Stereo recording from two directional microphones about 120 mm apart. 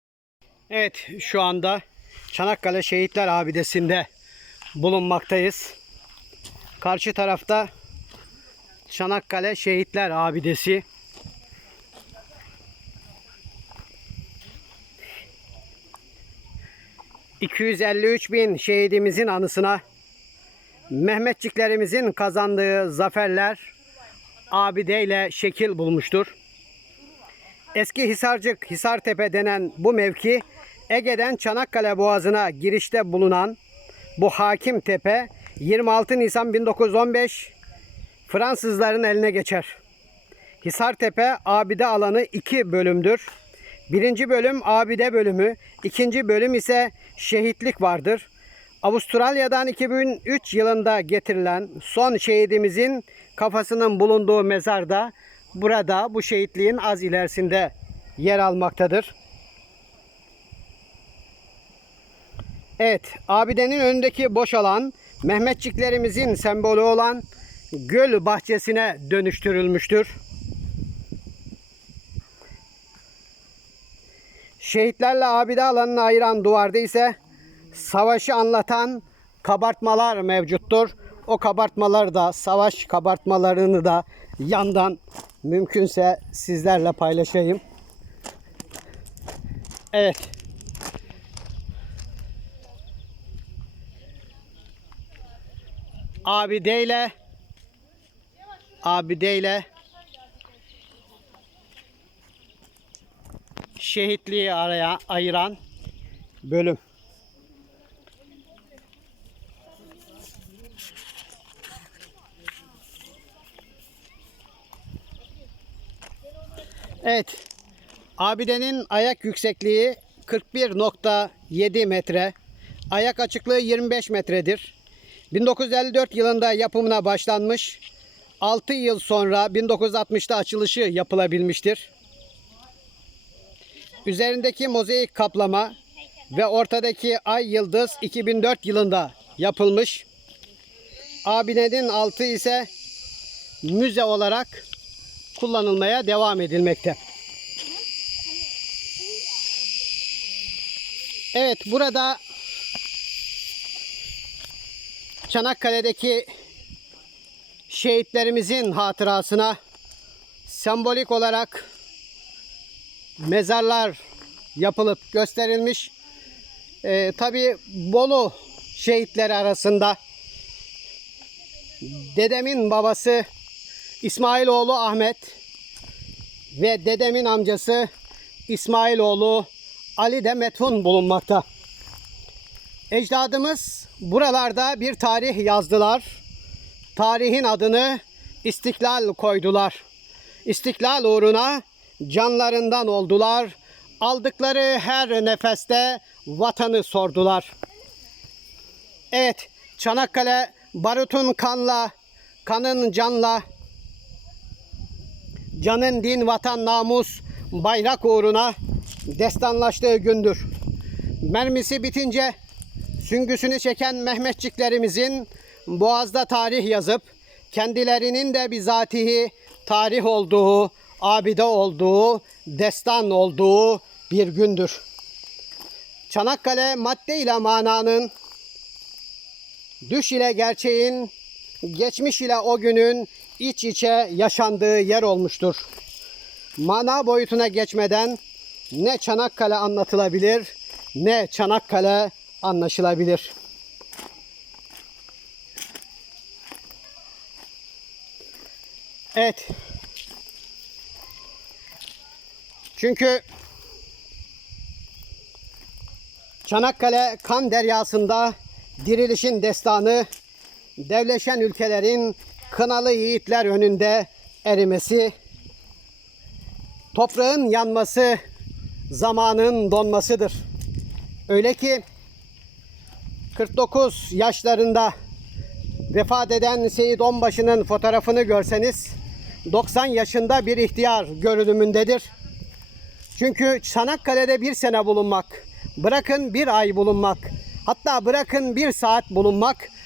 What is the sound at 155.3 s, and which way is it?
Speech, 30° right (ahead or behind).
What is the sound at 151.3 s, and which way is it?
Owl, 40° right (ahead or behind).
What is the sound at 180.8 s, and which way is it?
Speech, 50° right (ahead or behind).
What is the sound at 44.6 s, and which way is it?
Speech, 20° right (ahead or behind).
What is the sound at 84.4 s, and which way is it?
Speech, 35° right (ahead or behind).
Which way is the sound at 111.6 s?
35° right (ahead or behind).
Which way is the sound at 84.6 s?
50° right (ahead or behind).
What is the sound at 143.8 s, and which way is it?
Speech, 25° right (ahead or behind).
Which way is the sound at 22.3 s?
15° right (ahead or behind).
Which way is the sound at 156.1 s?
35° right (ahead or behind).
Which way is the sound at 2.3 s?
25° right (ahead or behind).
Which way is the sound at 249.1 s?
25° right (ahead or behind).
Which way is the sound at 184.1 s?
25° right (ahead or behind).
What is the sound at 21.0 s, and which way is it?
Speech, 15° right (ahead or behind).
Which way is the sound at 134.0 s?
30° right (ahead or behind).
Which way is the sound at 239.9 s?
35° right (ahead or behind).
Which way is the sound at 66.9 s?
15° right (ahead or behind).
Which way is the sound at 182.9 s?
30° right (ahead or behind).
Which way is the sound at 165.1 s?
40° right (ahead or behind).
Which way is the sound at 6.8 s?
30° right (ahead or behind).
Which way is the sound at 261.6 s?
30° right (ahead or behind).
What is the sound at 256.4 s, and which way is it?
Speech, 20° right (ahead or behind).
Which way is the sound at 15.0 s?
15° right (ahead or behind).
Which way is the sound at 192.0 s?
30° right (ahead or behind).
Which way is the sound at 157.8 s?
25° right (ahead or behind).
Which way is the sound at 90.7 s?
10° left (ahead or behind).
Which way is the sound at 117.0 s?
40° right (ahead or behind).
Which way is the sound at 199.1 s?
10° right (ahead or behind).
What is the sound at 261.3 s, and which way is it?
Speech, 15° right (ahead or behind).